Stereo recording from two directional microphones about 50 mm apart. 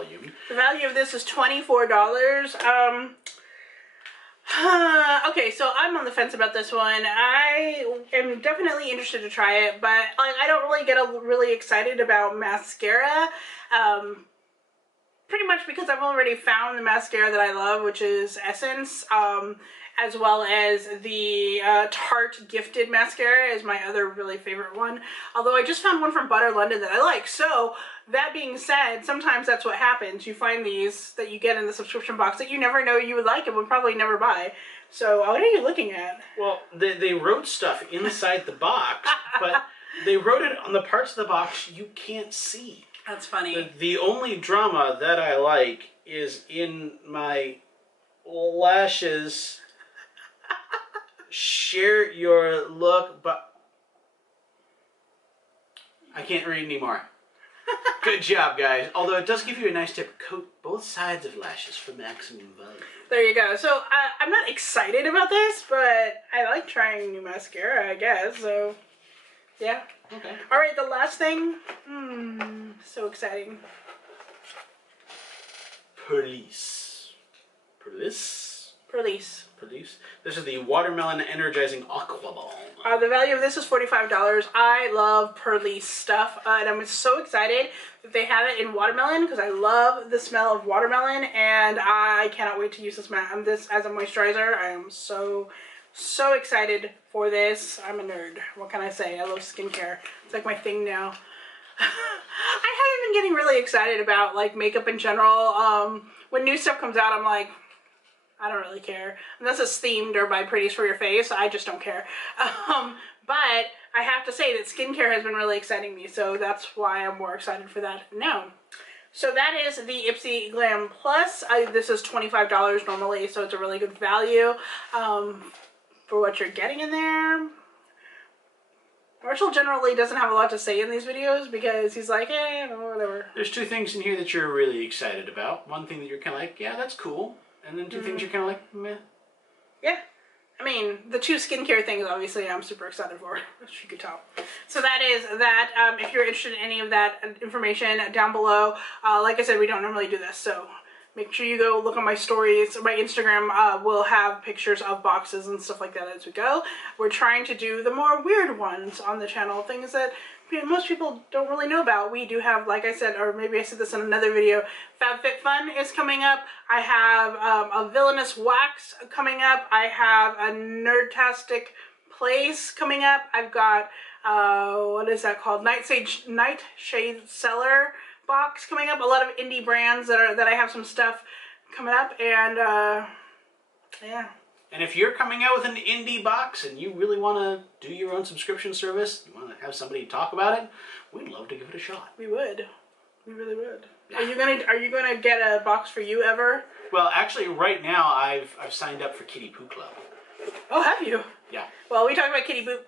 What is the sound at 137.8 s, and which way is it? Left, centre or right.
Speech, centre.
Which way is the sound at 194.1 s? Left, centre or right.
Centre.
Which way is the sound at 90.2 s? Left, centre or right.
Centre.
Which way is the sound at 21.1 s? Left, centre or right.
Right.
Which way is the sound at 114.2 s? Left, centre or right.
Centre.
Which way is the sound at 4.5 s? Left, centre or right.
Centre.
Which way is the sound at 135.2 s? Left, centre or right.
Centre.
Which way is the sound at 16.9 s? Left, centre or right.
Right.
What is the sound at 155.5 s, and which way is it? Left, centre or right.
Speech, right.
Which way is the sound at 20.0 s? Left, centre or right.
Centre.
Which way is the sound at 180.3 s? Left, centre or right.
Centre.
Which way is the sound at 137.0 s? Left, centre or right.
Centre.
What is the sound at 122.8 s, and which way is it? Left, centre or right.
Speech, centre.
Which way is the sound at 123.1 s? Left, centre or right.
Centre.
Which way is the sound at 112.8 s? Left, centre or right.
Centre.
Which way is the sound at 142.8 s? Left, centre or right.
Right.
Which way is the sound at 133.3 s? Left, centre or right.
Centre.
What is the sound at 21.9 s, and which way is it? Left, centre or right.
A woman's voice, centre.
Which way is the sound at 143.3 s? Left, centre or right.
Centre.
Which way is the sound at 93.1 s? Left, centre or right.
Centre.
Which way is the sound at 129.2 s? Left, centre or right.
Centre.